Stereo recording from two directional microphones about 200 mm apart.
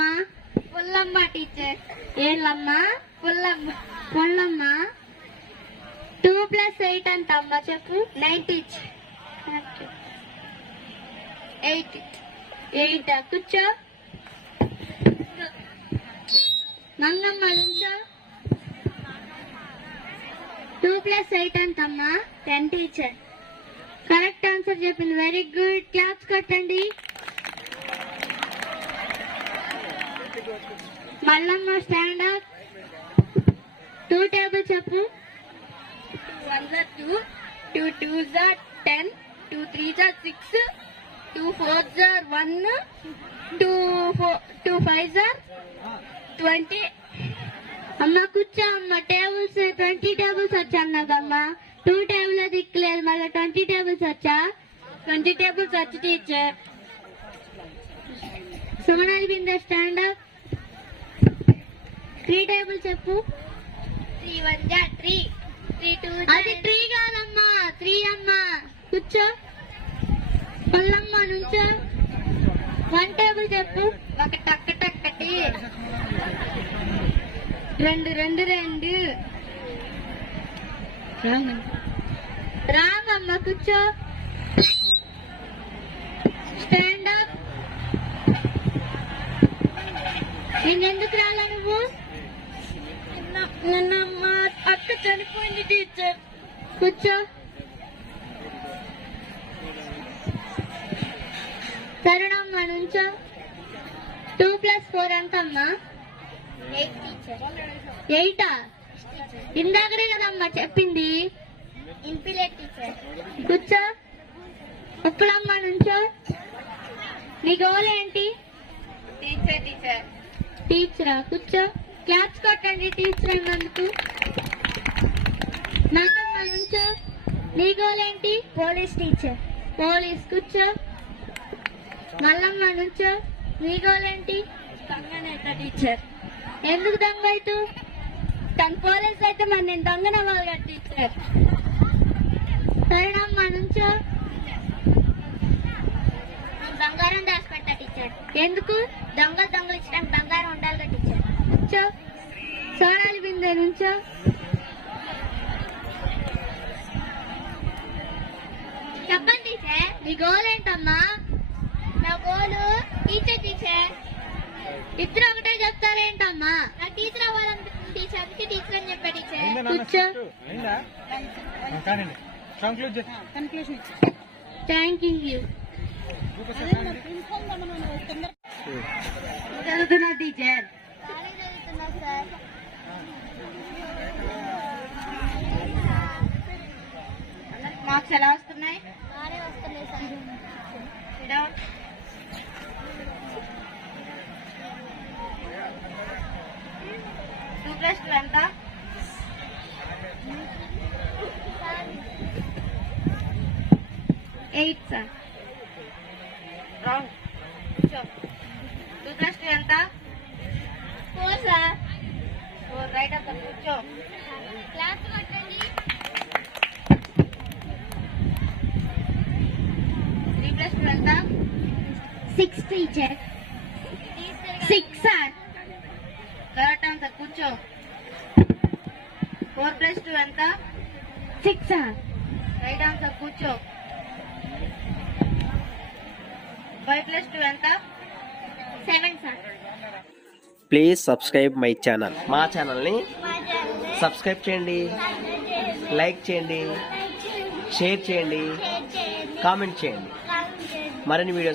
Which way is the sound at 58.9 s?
50° right (ahead or behind).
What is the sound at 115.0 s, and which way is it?
Speech, 50° right (ahead or behind).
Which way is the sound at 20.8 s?
50° right (ahead or behind).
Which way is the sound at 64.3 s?
50° right (ahead or behind).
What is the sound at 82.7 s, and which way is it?
Speech, 50° right (ahead or behind).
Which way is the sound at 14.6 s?
45° right (ahead or behind).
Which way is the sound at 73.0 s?
50° right (ahead or behind).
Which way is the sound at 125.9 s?
50° right (ahead or behind).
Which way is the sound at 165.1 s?
55° right (ahead or behind).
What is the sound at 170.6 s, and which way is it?
A man's voice, 40° left (ahead or behind).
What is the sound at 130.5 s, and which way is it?
Speech, 50° right (ahead or behind).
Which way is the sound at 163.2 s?
50° right (ahead or behind).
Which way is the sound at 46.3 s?
50° right (ahead or behind).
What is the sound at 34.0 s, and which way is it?
Speech, 50° right (ahead or behind).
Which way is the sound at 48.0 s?
50° right (ahead or behind).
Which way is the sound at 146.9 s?
50° right (ahead or behind).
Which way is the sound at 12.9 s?
45° right (ahead or behind).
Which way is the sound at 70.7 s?
55° right (ahead or behind).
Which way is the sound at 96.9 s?
50° right (ahead or behind).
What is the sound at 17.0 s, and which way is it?
A woman's voice, 50° right (ahead or behind).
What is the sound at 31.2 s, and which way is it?
Speech, 40° right (ahead or behind).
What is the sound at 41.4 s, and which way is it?
Speech, 50° right (ahead or behind).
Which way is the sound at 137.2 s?
50° right (ahead or behind).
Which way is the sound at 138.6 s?
50° right (ahead or behind).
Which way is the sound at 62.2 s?
50° right (ahead or behind).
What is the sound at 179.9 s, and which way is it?
A woman's voice, 45° right (ahead or behind).